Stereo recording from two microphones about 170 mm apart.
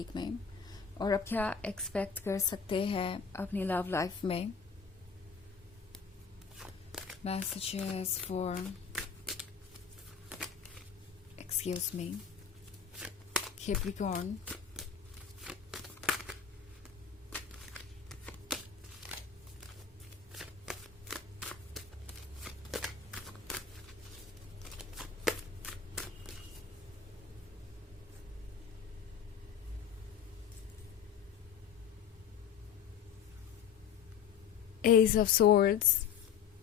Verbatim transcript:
में, और अब क्या एक्सपेक्ट कर सकते हैं अपनी लव लाइफ में। Messages for, excuse me, Capricorn. Ace of Swords.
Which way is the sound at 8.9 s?
Centre (ahead or behind).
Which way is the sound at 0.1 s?
25° left (ahead or behind).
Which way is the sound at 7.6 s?
35° left (ahead or behind).